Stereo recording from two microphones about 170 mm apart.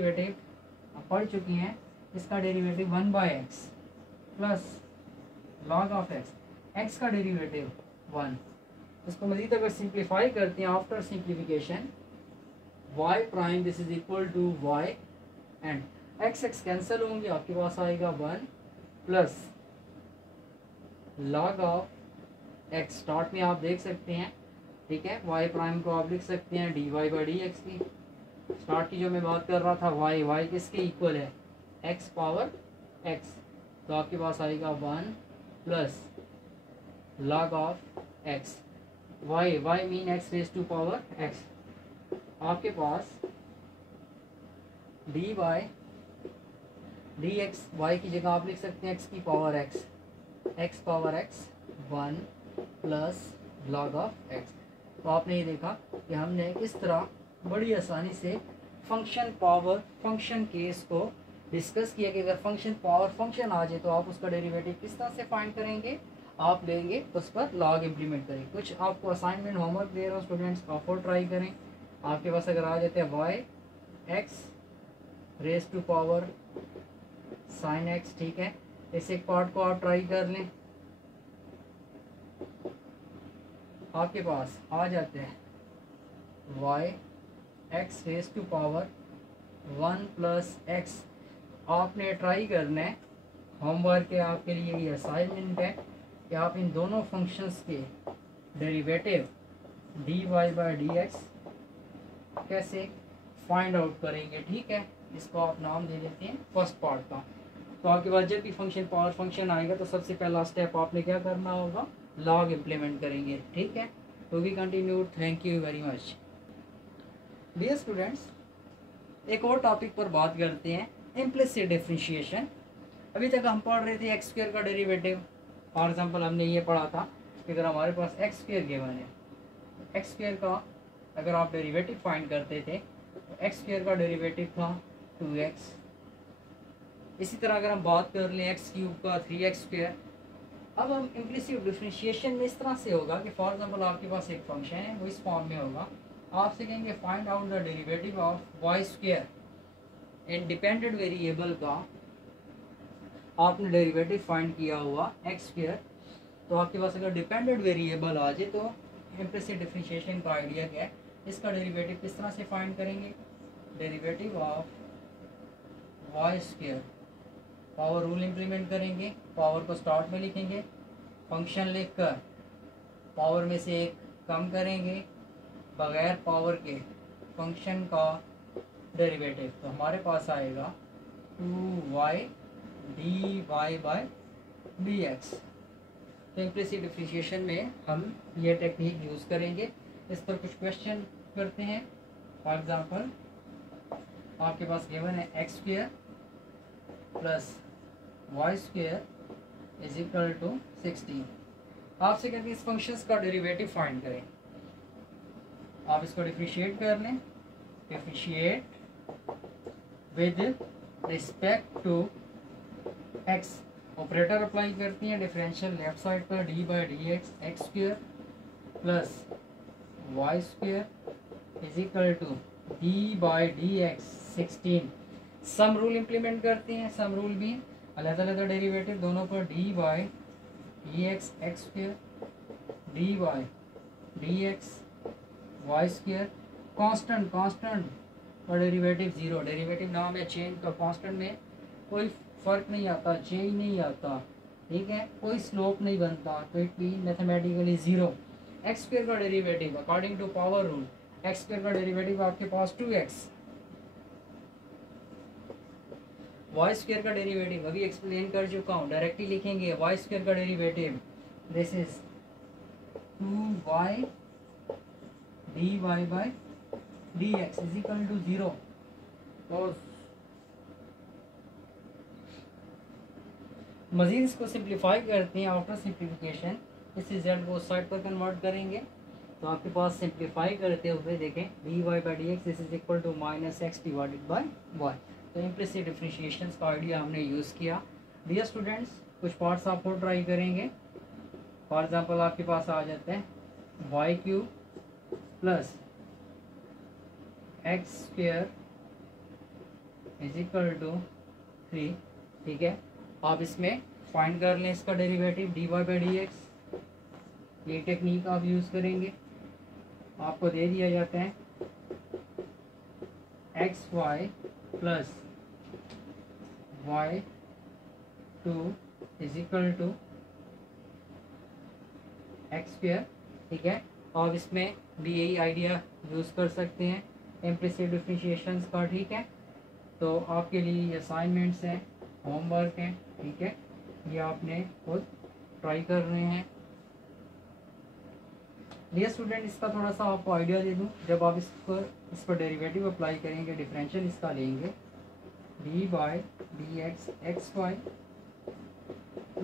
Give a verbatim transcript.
Derivative पढ़ चुकी हैं, इसका derivative one by x plus log of x, x का डेरिवेटिव वन। इसको मज़ीद अगर सिंप्लीफाई करते हैं after simplification y prime this is equal to y and x x cancel होंगे, आपके पास आएगा one plus log of x। Start में आप देख सकते हैं, ठीक है, y प्राइम को आप लिख सकते हैं D Y by D x की। स्टार्ट की जो मैं बात कर रहा था y, y किसके इक्वल है, x पावर x, तो आपके पास आएगा one plus log of x, y y mean x raise to power x। आपके पास D Y D x, Y की जगह आप लिख सकते हैं x की power x, x power x one plus log of x। तो आपने ये देखा कि हमने किस तरह बड़ी आसानी से फंक्शन पावर फंक्शन केस को डिस्कस किया कि अगर फंक्शन पावर फंक्शन आ जाए तो आप उसका डेरिवेटिव किस तरह से फाइंड करेंगे, आप लेंगे उस पर लॉग इम्प्लीमेंट करेंगे। कुछ आपको असाइनमेंट होमवर्क दे रहा हूँ स्टूडेंट्स, आप और ट्राई करें। आपके पास अगर आ जाते हैं Y x raise to power sine x, ठीक है, इस एक पार्ट को आप ट्राई कर लें। आपके पास आ जाते हैं Y x raise to power one plus x. आपने ट्राई करना है, होमवर्क है आपके लिए, ये असाइनमेंट है कि आप इन दोनों फंक्शंस के derivative D Y by D x कैसे फाइंड आउट करेंगे, ठीक है। इसको आप नाम दे देते हैं फर्स्ट पार्ट का। तो आपके पास जब भी फंक्शन पावर फंक्शन आएगा तो सबसे पहला स्टेप आपने क्या करना होगा, लॉग इम्प्लीमेंट करेंगे, ठीक है। तो we continue, thank you very much. Dear students, एक और टॉपिक पर बात करते हैं, इम्प्लिसिट डिफरेंशिएशन। अभी तक हम पढ़ रहे थे एक्स स्क्वायर का डेरिवेटिव। फॉर एग्जांपल हमने ये पढ़ा था कि अगर हमारे पास एक्स स्क्वायर गिवन है, एक्स स्क्वायर का अगर आप डेरिवेटिव फाइंड करते थे तो एक्स स्क्वायर का डेरिवेटिव था टू एक्स। इसी तरह अगर हम बात कर लें एक्स क्यूब का थ्री एक्स स्क्वायर। अब हम इम्प्लिसिट डिफरेंशिएशन में इस तरह से होगा कि फॉर एग्जांपल आपके पास एक फंक्शन है, वो इस फॉर्म में होगा, आपसे कहेंगे find out the derivative of Y square, independent variable का आपने डेरिवेटिव फाइंड किया हुआ एक्स स्क्वायर। तो आपके पास अगर डिपेंडेंट वेरिएबल आ जाए तो इम्प्लिसिट डिफरेंशिएशन का आइडिया क्या है, इसका डेरिवेटिव किस तरह से फाइंड करेंगे, derivative of Y square, power rule implement करेंगे, पावर को स्टार्ट में लिखेंगे, फंक्शन लिखकर पावर में से एक कम करेंगे, बगैर पावर के फंक्शन का डेरिवेटिव, तो हमारे पास आएगा to Y D Y by D x. तो इम्प्लिसिट डिफरेंशिएशन में हम ये टेक्निक यूज़ करेंगे। इस पर कुछ क्वेश्चन करते हैं। फॉर एग्जांपल आपके पास गिवन है x square plus Y square is equal to sixteen. आपसे कहते हैं इस फंक्शंस का डेरिवेटिव फाइंड करें। आप इसको डिफरेंशिएट कर लें, differentiate with respect to x. Operator apply करती हैं, डिफरेंशियल लेफ्ट साइड पर D by D x x square plus Y square is equal to D by D x sixteen. Sum rule implement करते हैं, sum rule भी अलग अलग derivative दोनों पर D by D x x square D by D x Y square. Constant constant और derivative zero. Derivative नाम है चेंज का, कांस्टेंट में कोई फर्क नहीं आता, चेंज नहीं आता, ठीक है, कोई स्लोप नहीं बनता, तो it mean mathematically zero. X square का derivative according to power rule, x square का डेरिवेटिव आपके पास टू एक्स। वाई स्क्वायर का डेरिवेटिव अभी एक्सप्लेन कर चुका हूँ, डायरेक्टली लिखेंगे वाई स्क्वायर का derivative this is to Y D Y by D x is equal to zero. तो मजीद इसको सिंप्लीफाई करते हैं। आफ्टर सिंप्लीफिकेशन इस रिजल्ट को साइड पर कन्वर्ट करेंगे, तो आपके पास सिंप्लीफाई करते हुए देखें D Y by D x this is equal to minus x divided by Y. तो इम्प्लिसिट डिफरेंशिएशन का आइडिया हमने यूज़ किया। डियर स्टूडेंट्स, कुछ पार्ट्स आप और ट्राई करेंगे। फॉर एग्जांपल आपके पास आ जाता है Y cube plus x square is equal to three, ठीक है। आप इसमें फाइंड कर लें इसका derivative D Y by D x. ये टेक्निक आप यूज़ करेंगे। आपको दे दिया जाता है x Y plus Y two is equal to x square, ठीक है। आप इसमें भी यही आइडिया यूज़ कर सकते हैं इम्प्लिसिट डिफरेंशिएशन का, ठीक है। तो आपके लिए असाइनमेंट्स हैं, होमवर्क हैं, ठीक है, ये आपने खुद ट्राई कर रहे हैं। डियर स्टूडेंट, इसका थोड़ा सा आपको आइडिया दे दूं। जब आप इस पर इस पर डेरिवेटिव अप्लाई करेंगे, डिफरेंशियल इसका लेंगे D by D x x Y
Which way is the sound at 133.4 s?
5° left (ahead or behind).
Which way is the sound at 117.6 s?
25° left (ahead or behind).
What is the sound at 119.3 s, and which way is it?
Speech, 55° left (ahead or behind).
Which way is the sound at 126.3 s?
25° left (ahead or behind).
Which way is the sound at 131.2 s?
Centre (ahead or behind).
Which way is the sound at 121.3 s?
40° left (ahead or behind).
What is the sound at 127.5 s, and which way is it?
Speech, 5° left (ahead or behind).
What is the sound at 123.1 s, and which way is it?
Speech, 50° left (ahead or behind).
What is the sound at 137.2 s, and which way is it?
Speech, 50° left (ahead or behind).